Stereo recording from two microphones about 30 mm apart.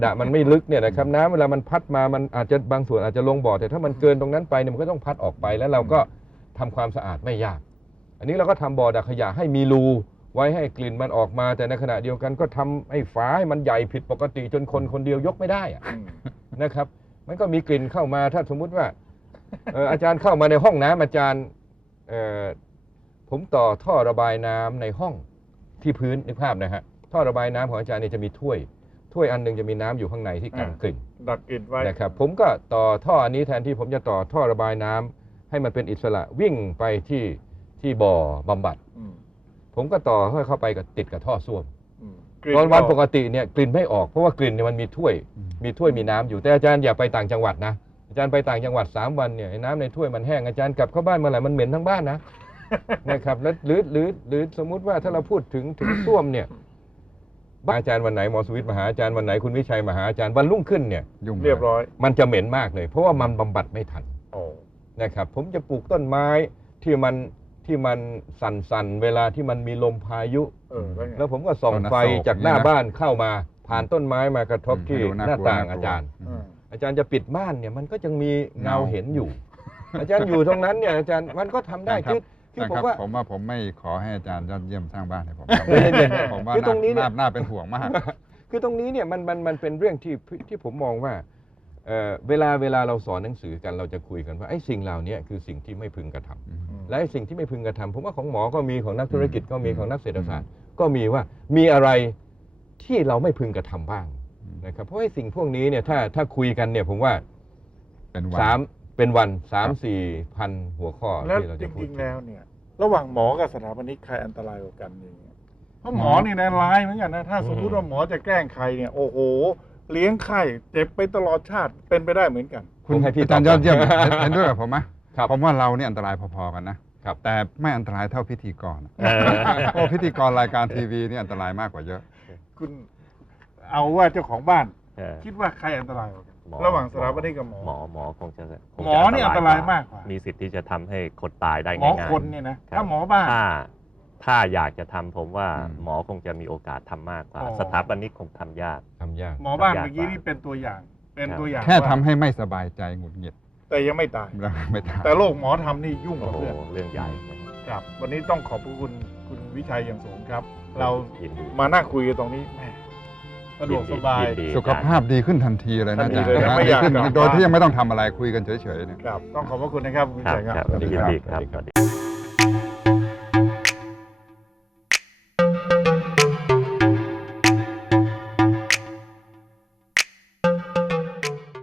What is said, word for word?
ะมันไม่ลึกเนี่ยนะครับน้ำเวลามันพัดมามันอาจจะบางส่วนอาจจะลงบ่อแต่ถ้ามันเกินตรงนั้นไปเนี่ยมันก็ต้องพัดออกไปแล้วเราก็ทำความสะอาดไม่ยากอันนี้เราก็ทำบ่อดักขยะให้มีรูไว้ให้กลิ่นมันออกมาแต่ในขณะเดียวกันก็ทำให้ฝาให้มันใหญ่ผิดปกติจนคนคนเดียวยกไม่ได้นะครับมันก็มีกลิ่นเข้ามาถ้าสมมุติว่าอาจารย์เข้ามาในห้องน้ำอาจารย์ผมต่อท่อระบายน้ำในห้องที่พื้นนึกภาพนะฮะท่อระบายน้ำของอาจารย์เนี่ยจะมีถ้วยถ้วยอันนึงจะมีน้ำอยู่ข้างในที่กันกลิ่นดักกลิ่นไว้นะครับผมก็ต่อท่ออันนี้แทนที่ผมจะต่อท่อระบายน้ำให้มันเป็นอิสระวิ่งไปที่ที่บ่อบำบัดผมก็ต่อเข้าไปกับติดกับท่อส้วมตอนวันปกติเนี่ยกลิ่นไม่ออกเพราะว่ากลิ่นเนี่ยมันมีถ้วยมีถ้วยมีน้ำอยู่แต่อาจารย์อย่าไปต่างจังหวัดนะอาจารย์ไปต่างจังหวัดสามวันเนี่ยน้ำในถ้วยมันแห้งอาจารย์กลับเข้าบ้านเมื่อไหร่มันเหม็นทั้งบ้านนะนะครับแล้วหรือหรือหรือสมมุติว่าถ้าเราพูดถึงถึงส้วมเนี่ยอาจารย์วันไหนหมอสุวิทย์มาหาอาจารย์วันไหนคุณวิชัยมาหาอาจารย์วันรุ่งขึ้นเนี่ยเรียบร้อยมันจะเหม็นมากเลยเพราะว่ามันบำบัดไม่ทันนะครับผมจะปลูกต้นไม้ที่มันที่มันสั่นๆเวลาที่มันมีลมพายุแล้วผมก็ส่องไฟจากหน้าบ้านเข้ามาผ่านต้นไม้มากระทบที่หน้าต่างอาจารย์อาจารย์จะปิดม่านเนี่ยมันก็ยังมีเงาเห็นอยู่อาจารย์อยู่ตรงนั้นเนี่ยอาจารย์มันก็ทำได้คือคือผมว่าผมว่าผมไม่ขอให้อาจารย์ยอดเยี่ยมสร้างบ้านให้ผมผมว่าตรงนี้น่าเป็นห่วงมากคือตรงนี้เนี่ยมันมันมันเป็นเรื่องที่ที่ผมมองว่าเวลาเวลาเราสอนหนังสือกันเราจะคุยกันว่าไอ้สิ่งเหล่านี้คือสิ่งที่ไม่พึงกระทำและไอ้สิ่งที่ไม่พึงกระทำผมว่าของหมอก็มีของนักธุรกิจก็มีของนักเศรษฐศาสตร์ก็มีว่ามีอะไรที่เราไม่พึงกระทำบ้างนะครับเพราะไอ้สิ่งพวกนี้เนี่ยถ้าถ้าคุยกันเนี่ยผมว่าสามเป็นวันสามสี่พันหัวข้อที่เราจะพูดจริงๆแล้วเนี่ยระหว่างหมอกับสถาปนิกใครอันตรายกว่ากันเนี่ยเพราะหมอนี่นะร้ายเหมือนกันนะถ้าสมมติว่าหมอจะแกล้งใครเนี่ยโอ้โหเลี้ยงไข้เจ็บไปตลอดชาติเป็นไปได้เหมือนกันคุณให้พี่อาจารย์ยอดเยี่ยมเห็นด้วยกับผมไหมผมว่าเราเนี่ยอันตรายพอๆกันนะแต่ไม่อันตรายเท่าพิธีกรเพราะพิธีกรรายการทีวีนี่อันตรายมากกว่าเยอะคุณเอาว่าเจ้าของบ้านคิดว่าใครอันตรายกว่ากันระหว่างสถาปนิกกับหมอหมอหมอคงจะหมอนี่อันตรายมากกว่ามีสิทธิ์ที่จะทำให้คนตายได้ง่ายๆหมอคนเนี่ยนะถ้าหมอบ้านถ้าถ้าอยากจะทำผมว่าหมอคงจะมีโอกาสทำมากกว่าสถาปนิกคงทำยากทำยากหมอบ้านเมื่อกี้นี่เป็นตัวอย่างเป็นตัวอย่างแค่ทำให้ไม่สบายใจหงุดหงิดแต่ยังไม่ตายไม่ตายแต่โรคหมอทำนี่ยุ่งกับเรื่องเรื่องใหญ่ครับวันนี้ต้องขอบคุณคุณวิชัยอย่างสูงครับเรามานั่งคุยกันตรงนี้แม่สะดวกสบายสุขภาพดีขึ้นทันทีเลยนะอาจารย์ดีขึ้นโดยที่ยังไม่ต้องทำอะไรคุยกันเฉยๆเนี่ยครับต้องขอบพระคุณนะครับคุณวิชัยครับสวัสดีครับ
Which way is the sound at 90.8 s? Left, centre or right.
Left.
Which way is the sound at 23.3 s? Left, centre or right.
Left.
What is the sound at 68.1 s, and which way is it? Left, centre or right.
A man's voice, left.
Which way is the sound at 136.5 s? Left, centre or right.
Left.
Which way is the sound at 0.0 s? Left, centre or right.
Left.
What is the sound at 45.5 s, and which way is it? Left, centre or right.
Speech, left.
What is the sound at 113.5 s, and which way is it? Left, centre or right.
A man's voice, left.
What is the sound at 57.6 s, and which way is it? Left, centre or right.
Speech, left.